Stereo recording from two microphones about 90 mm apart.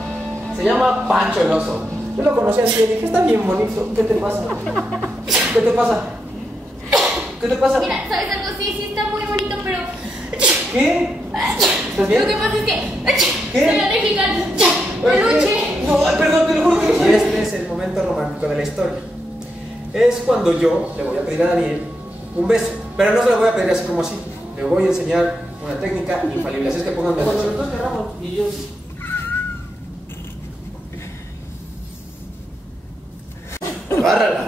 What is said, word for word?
Se llama Pancho el oso. Yo lo conocí así y dije, está bien bonito. ¿Qué te pasa? ¿Qué te pasa? ¿Qué te pasa? Mira, ¿sabes algo? Sí, sí está muy bonito, pero... ¿Qué? ¿Estás bien? Lo que pasa es que... ¿Qué? Soy alérgica al peluche. No, perdón, te lo juro que no. Y este es el momento romántico de la historia. Es cuando yo le voy a pedir a Daniel un beso. Pero no se lo voy a pedir así como así. Le voy a enseñar una técnica infalible. Así es que pónganme atención. Cuando los dos querramos y yo... Agárrala.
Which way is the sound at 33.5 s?
30° left (ahead or behind).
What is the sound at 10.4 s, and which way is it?
Sneeze, 10° right (ahead or behind).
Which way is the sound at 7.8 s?
5° right (ahead or behind).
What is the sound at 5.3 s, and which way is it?
Speech, 15° right (ahead or behind).